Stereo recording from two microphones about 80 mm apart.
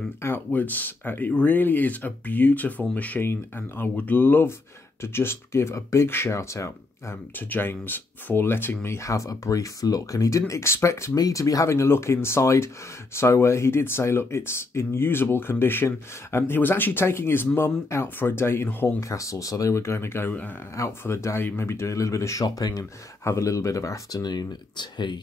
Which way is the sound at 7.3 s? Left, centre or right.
Left.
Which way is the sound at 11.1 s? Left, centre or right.
Left.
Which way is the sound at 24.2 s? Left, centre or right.
Left.